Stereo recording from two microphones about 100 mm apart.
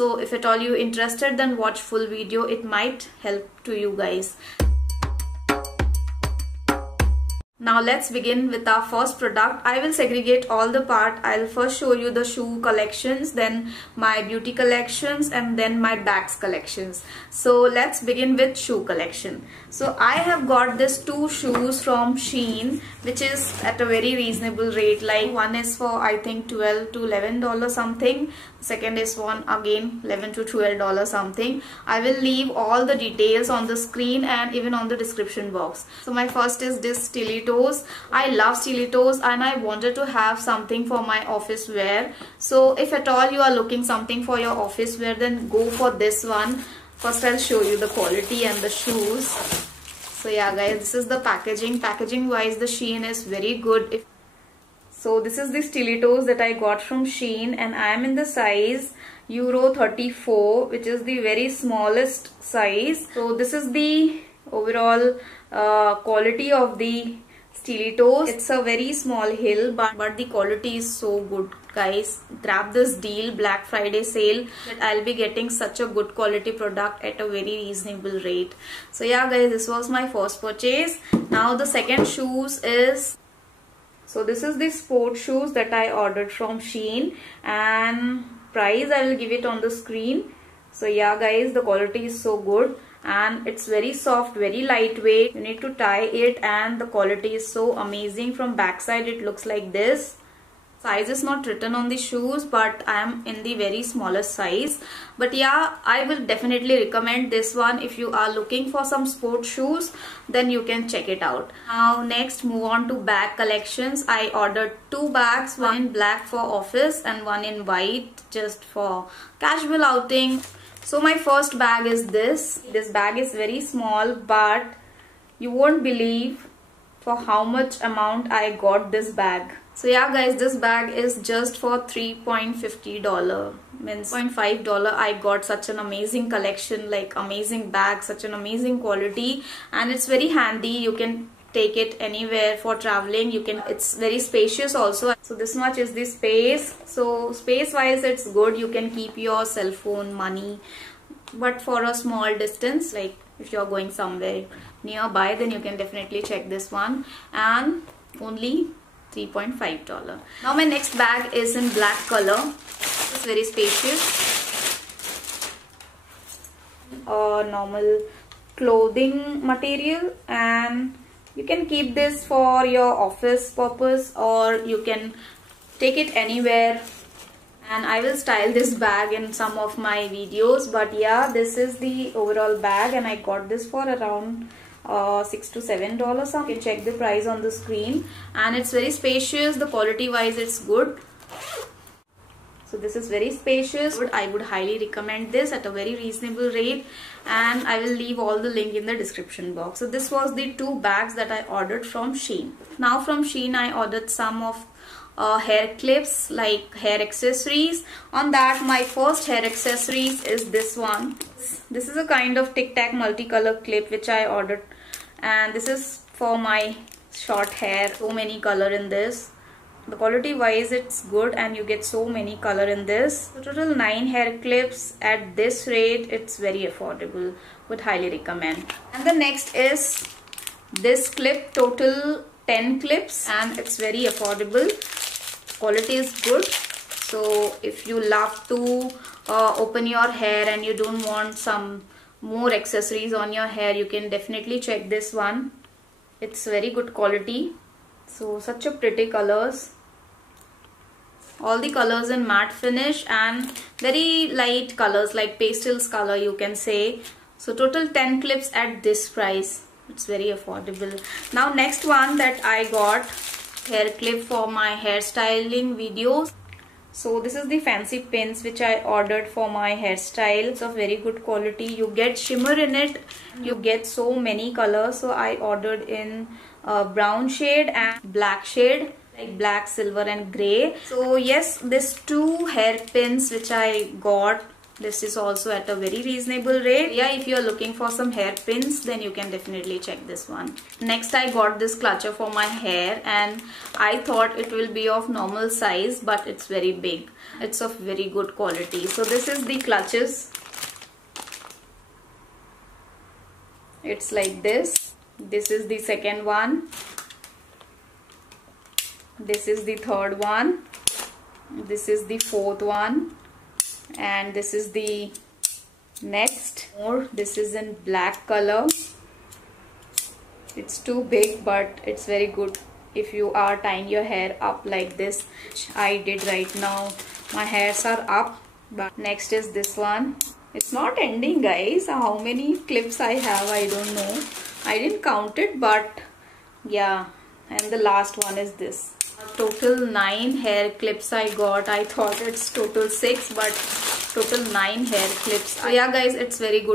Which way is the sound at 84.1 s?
10° left (ahead or behind).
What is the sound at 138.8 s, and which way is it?
A woman's voice, 5° left (ahead or behind).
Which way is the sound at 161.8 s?
5° left (ahead or behind).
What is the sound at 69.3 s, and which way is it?
A woman's voice, 5° left (ahead or behind).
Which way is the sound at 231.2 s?
Centre (ahead or behind).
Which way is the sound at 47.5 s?
20° left (ahead or behind).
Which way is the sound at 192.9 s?
5° left (ahead or behind).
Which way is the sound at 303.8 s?
Centre (ahead or behind).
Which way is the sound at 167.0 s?
5° left (ahead or behind).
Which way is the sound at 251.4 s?
5° left (ahead or behind).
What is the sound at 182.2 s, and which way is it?
Speech, 10° left (ahead or behind).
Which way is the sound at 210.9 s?
15° left (ahead or behind).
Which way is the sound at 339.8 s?
5° left (ahead or behind).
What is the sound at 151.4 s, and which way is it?
A woman's voice, 5° left (ahead or behind).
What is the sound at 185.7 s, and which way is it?
A woman's voice, 5° left (ahead or behind).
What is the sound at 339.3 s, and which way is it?
Speech, 15° left (ahead or behind).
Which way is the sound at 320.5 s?
Centre (ahead or behind).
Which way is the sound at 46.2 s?
5° left (ahead or behind).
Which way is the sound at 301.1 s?
Centre (ahead or behind).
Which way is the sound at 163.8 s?
20° left (ahead or behind).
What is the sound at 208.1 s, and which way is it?
A woman's voice, centre (ahead or behind).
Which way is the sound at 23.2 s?
5° left (ahead or behind).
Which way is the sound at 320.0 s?
Centre (ahead or behind).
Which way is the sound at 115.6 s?
5° left (ahead or behind).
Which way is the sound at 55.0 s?
10° left (ahead or behind).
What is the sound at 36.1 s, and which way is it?
A woman's voice, centre (ahead or behind).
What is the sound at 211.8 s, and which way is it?
A woman's voice, centre (ahead or behind).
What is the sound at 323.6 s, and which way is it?
Speech, 5° left (ahead or behind).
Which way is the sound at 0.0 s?
5° left (ahead or behind).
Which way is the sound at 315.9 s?
Centre (ahead or behind).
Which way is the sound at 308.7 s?
Centre (ahead or behind).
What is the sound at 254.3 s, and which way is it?
A woman's voice, centre (ahead or behind).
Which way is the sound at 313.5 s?
5° left (ahead or behind).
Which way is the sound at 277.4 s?
5° left (ahead or behind).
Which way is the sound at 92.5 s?
10° left (ahead or behind).